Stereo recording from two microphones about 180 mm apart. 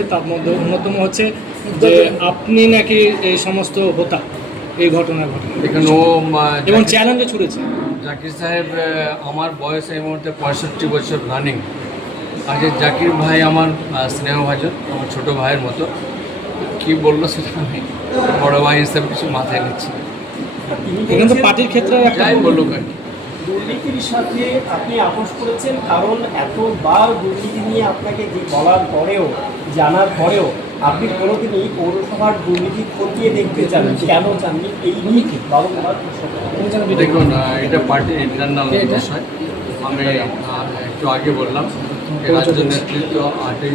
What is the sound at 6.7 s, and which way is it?
Speech, 50° right (ahead or behind).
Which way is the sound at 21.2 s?
50° right (ahead or behind).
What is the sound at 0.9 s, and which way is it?
Speech, 50° right (ahead or behind).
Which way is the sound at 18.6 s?
15° right (ahead or behind).